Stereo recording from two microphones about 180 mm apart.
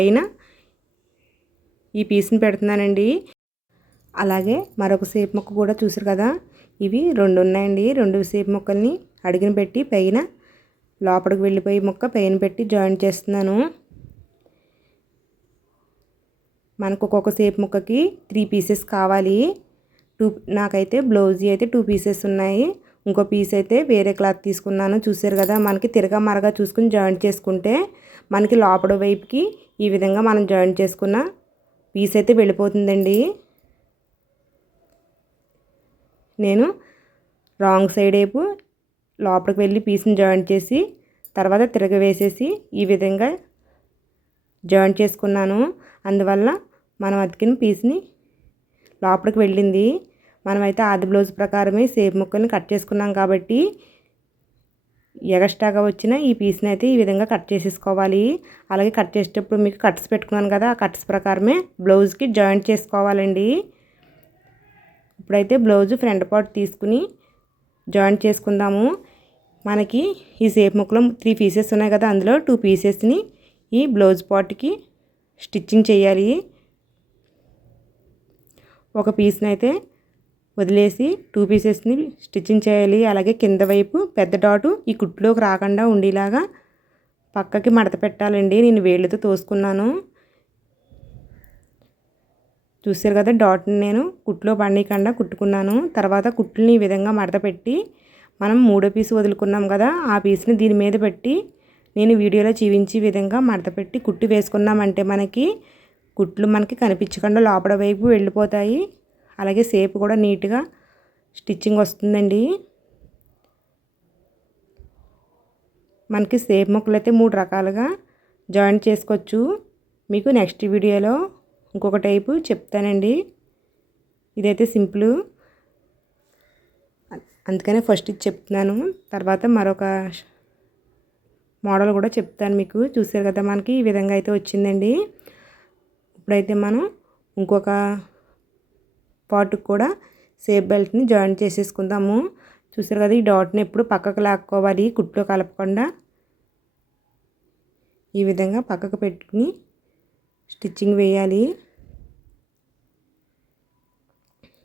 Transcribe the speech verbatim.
అయినా ఈ పీస్ని పెడుతున్నానండి. అలాగే మరొక సేపు ముక్క కూడా చూసారు కదా, ఇవి రెండు ఉన్నాయండి. రెండు సేపు ముక్కల్ని అడిగిన పెట్టి పైన లోపలికి వెళ్ళిపోయి ముక్క పైన పెట్టి జాయింట్ చేస్తున్నాను. మనకు ఒక్కొక్క సేపు ముక్కకి త్రీ పీసెస్ కావాలి. టూ నాకైతే బ్లౌజ్ అయితే టూ పీసెస్ ఉన్నాయి. ఇంకో పీస్ అయితే వేరే క్లాత్ తీసుకున్నాను. చూసారు కదా, మనకి తిరగా మరగా చూసుకుని జాయింట్ చేసుకుంటే మనకి లోపల వైపుకి ఈ విధంగా మనం జాయింట్ చేసుకున్న పీస్ అయితే వెళ్ళిపోతుందండి. నేను రాంగ్ సైడ్ వైపు లోపలికి వెళ్ళి పీస్ని జాయింట్ చేసి తర్వాత తిరగ వేసేసి ఈ విధంగా జాయింట్ చేసుకున్నాను. అందువల్ల మనం అతికిన పీస్ని లోపలికి వెళ్ళింది. మనమైతే ఆది బ్లౌజ్ ప్రకారమే సేపు ముక్కల్ని కట్ చేసుకున్నాం కాబట్టి ఎగస్ట్రాగా వచ్చిన ఈ పీస్ని అయితే ఈ విధంగా కట్ చేసేసుకోవాలి. అలాగే కట్ చేసేటప్పుడు మీకు కట్స్ పెట్టుకున్నాను కదా, ఆ కట్స్ ప్రకారమే బ్లౌజ్కి జాయింట్ చేసుకోవాలండి. ఇప్పుడైతే బ్లౌజ్ ఫ్రంట్ పార్ట్ తీసుకుని జాయింట్ చేసుకుందాము. మనకి ఈ సేపు ముక్కలో త్రీ పీసెస్ ఉన్నాయి కదా, అందులో టూ పీసెస్ని ఈ బ్లౌజ్ పార్ట్కి స్టిచ్చింగ్ చేయాలి. ఒక పీస్ని అయితే వదిలేసి టూ పీసెస్ని స్టిచ్చింగ్ చేయాలి. అలాగే కింద వైపు పెద్ద డాటు ఈ కుట్టులోకి రాకుండా ఉండేలాగా పక్కకి మడత పెట్టాలండి. నేను వేళ్ళతో తోసుకున్నాను. చూసారు కదా, డాట్ని నేను కుట్లో పండకుండా కుట్టుకున్నాను. తర్వాత కుట్లని ఈ విధంగా మడత పెట్టి మనం మూడో పీస్ వదులుకున్నాం కదా, ఆ పీస్ని దీని మీద పెట్టి నేను వీడియోలో చూపించే విధంగా మడత పెట్టి కుట్టి వేసుకున్నామంటే మనకి కుట్లు మనకి కనిపించకుండా లోపల వైపు వెళ్ళిపోతాయి. అలాగే షేప్ కూడా నీట్గా స్టిచ్చింగ్ వస్తుందండి. మనకి షేప్ ముక్కలు అయితే మూడు రకాలుగా జాయింట్ చేసుకోవచ్చు. మీకు నెక్స్ట్ వీడియోలో ఇంకొక టైపు చెప్తానండి. ఇదైతే సింపుల్, అందుకనే ఫస్ట్ ఇది చెప్తున్నాను. తర్వాత మరొక మోడల్ కూడా చెప్తాను మీకు. చూసారు కదా, మనకి ఈ విధంగా అయితే వచ్చిందండి. ఇప్పుడైతే మనం ఇంకొక పార్ట్కి కూడా షేప్ బెల్ట్ని జాయింట్ చేసేసుకుందాము. చూసారు కదా, ఈ డాట్ని ఎప్పుడు పక్కకు లాక్కోవాలి, కుట్లో కలపకుండా ఈ విధంగా పక్కకు పెట్టుకుని స్టిచ్చింగ్ వేయాలి.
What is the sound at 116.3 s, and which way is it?
Speech, 10° right (ahead or behind).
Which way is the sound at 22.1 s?
10° right (ahead or behind).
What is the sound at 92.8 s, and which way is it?
Speech, 5° right (ahead or behind).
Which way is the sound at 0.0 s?
5° right (ahead or behind).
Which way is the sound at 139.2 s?
10° right (ahead or behind).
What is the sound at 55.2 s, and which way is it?
Speech, 10° right (ahead or behind).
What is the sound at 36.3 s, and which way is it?
Speech, 10° right (ahead or behind).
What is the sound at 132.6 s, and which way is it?
Speech, 5° right (ahead or behind).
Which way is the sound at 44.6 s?
10° right (ahead or behind).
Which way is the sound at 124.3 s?
10° right (ahead or behind).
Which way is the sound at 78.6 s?
5° right (ahead or behind).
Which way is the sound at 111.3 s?
5° right (ahead or behind).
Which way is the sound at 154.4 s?
5° right (ahead or behind).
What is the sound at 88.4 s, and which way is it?
Speech, 5° right (ahead or behind).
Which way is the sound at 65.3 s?
10° right (ahead or behind).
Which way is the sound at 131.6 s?
5° right (ahead or behind).